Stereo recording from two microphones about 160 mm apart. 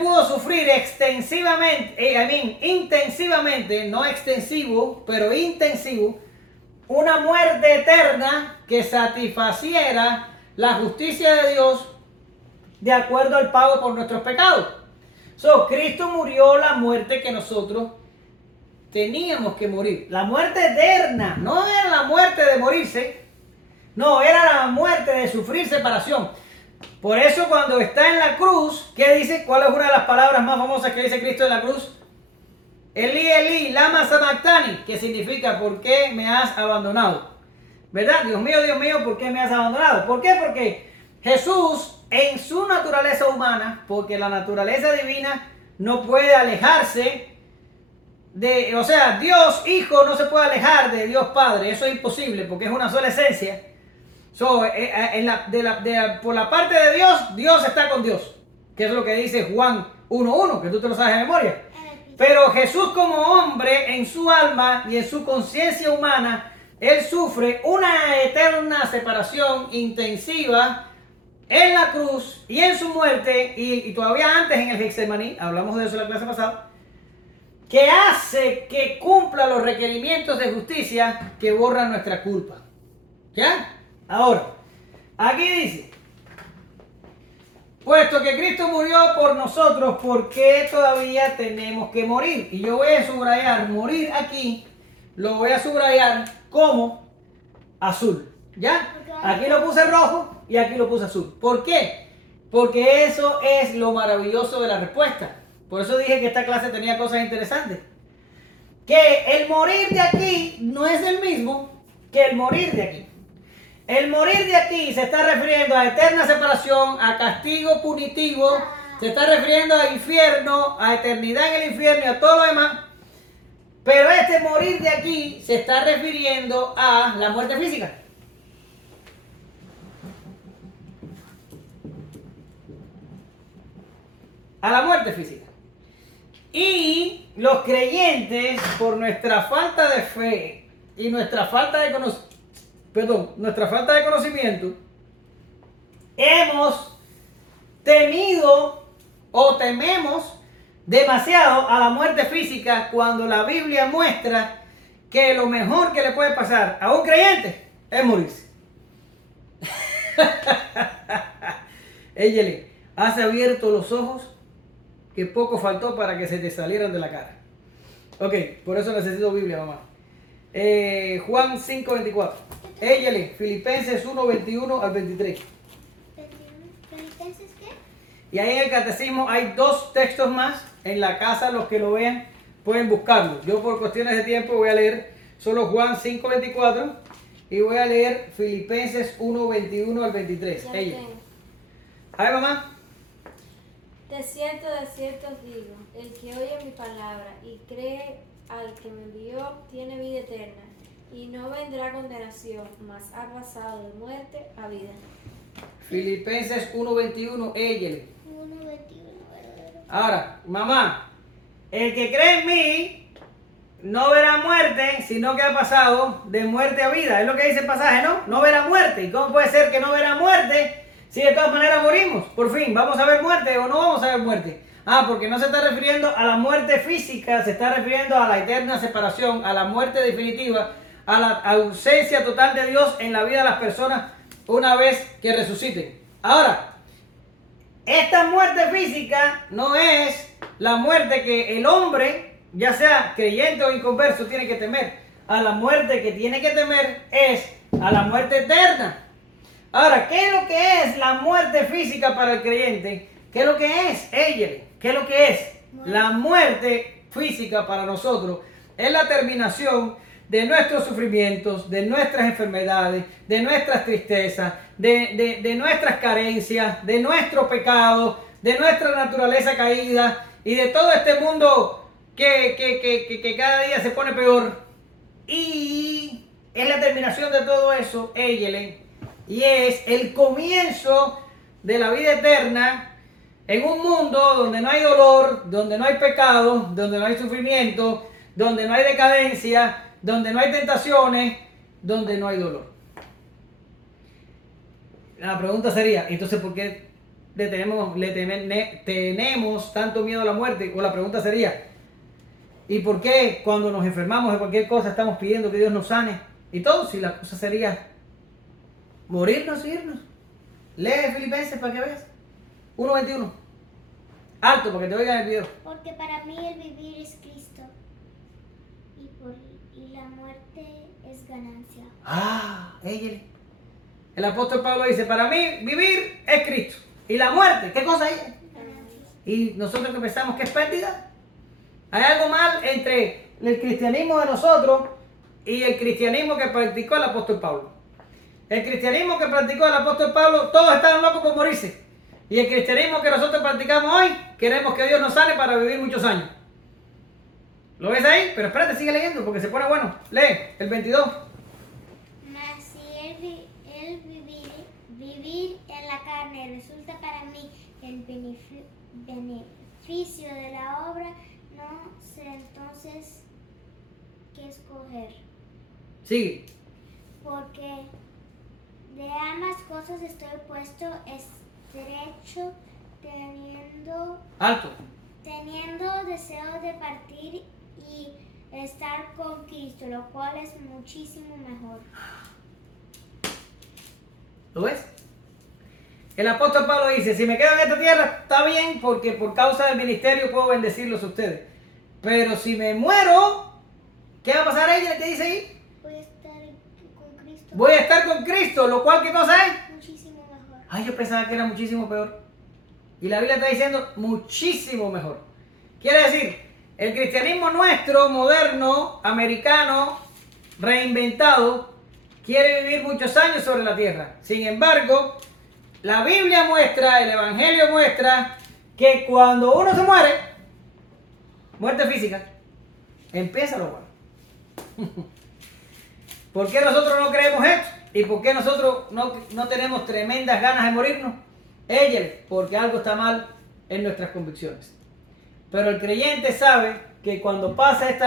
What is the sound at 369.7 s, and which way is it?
Child singing, 35° left (ahead or behind).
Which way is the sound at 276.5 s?
25° left (ahead or behind).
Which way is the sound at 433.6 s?
30° left (ahead or behind).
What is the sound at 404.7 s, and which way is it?
A man's voice, 10° left (ahead or behind).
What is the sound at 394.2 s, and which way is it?
Speech, 25° left (ahead or behind).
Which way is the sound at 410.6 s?
15° left (ahead or behind).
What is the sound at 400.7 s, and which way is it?
A man's voice, 15° left (ahead or behind).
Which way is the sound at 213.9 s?
15° left (ahead or behind).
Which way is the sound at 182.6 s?
15° left (ahead or behind).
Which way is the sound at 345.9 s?
10° left (ahead or behind).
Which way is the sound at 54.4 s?
15° left (ahead or behind).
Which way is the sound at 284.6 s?
20° left (ahead or behind).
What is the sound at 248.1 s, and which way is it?
Speech, 25° left (ahead or behind).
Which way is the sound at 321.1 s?
40° left (ahead or behind).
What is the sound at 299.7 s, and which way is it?
Speech, 10° left (ahead or behind).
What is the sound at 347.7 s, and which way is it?
Speech, 10° left (ahead or behind).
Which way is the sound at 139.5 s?
20° left (ahead or behind).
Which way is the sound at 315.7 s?
35° left (ahead or behind).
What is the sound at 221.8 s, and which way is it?
A woman's voice, 15° left (ahead or behind).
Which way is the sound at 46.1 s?
20° left (ahead or behind).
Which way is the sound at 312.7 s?
20° left (ahead or behind).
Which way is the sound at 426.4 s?
15° left (ahead or behind).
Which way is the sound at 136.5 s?
30° left (ahead or behind).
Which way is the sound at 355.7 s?
35° left (ahead or behind).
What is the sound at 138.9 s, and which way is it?
Speech, 10° left (ahead or behind).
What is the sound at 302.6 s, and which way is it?
Speech, 20° left (ahead or behind).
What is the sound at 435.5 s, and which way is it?
Speech, 25° left (ahead or behind).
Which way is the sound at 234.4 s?
25° left (ahead or behind).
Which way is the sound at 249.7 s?
25° left (ahead or behind).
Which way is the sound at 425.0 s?
20° left (ahead or behind).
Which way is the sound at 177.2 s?
40° left (ahead or behind).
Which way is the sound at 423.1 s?
20° left (ahead or behind).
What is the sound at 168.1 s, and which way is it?
Speech, 15° left (ahead or behind).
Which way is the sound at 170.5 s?
15° left (ahead or behind).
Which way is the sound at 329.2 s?
10° left (ahead or behind).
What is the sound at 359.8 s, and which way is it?
A woman's voice, 35° left (ahead or behind).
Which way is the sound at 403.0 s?
25° left (ahead or behind).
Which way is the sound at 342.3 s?
15° left (ahead or behind).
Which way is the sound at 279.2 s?
25° left (ahead or behind).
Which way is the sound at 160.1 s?
20° left (ahead or behind).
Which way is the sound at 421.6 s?
15° left (ahead or behind).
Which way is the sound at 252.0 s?
15° left (ahead or behind).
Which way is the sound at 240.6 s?
20° left (ahead or behind).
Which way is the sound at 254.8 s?
10° left (ahead or behind).